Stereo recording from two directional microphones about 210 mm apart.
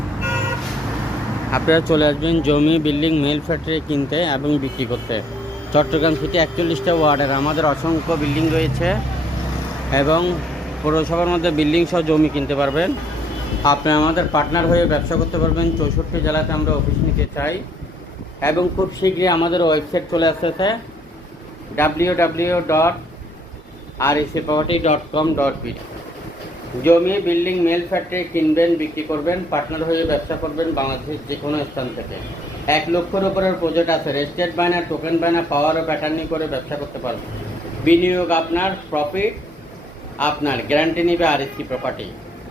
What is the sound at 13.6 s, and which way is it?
Speech, 20° left (ahead or behind).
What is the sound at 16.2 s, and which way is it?
Speech, 15° left (ahead or behind).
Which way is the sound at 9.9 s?
15° left (ahead or behind).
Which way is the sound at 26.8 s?
10° left (ahead or behind).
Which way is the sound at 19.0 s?
20° left (ahead or behind).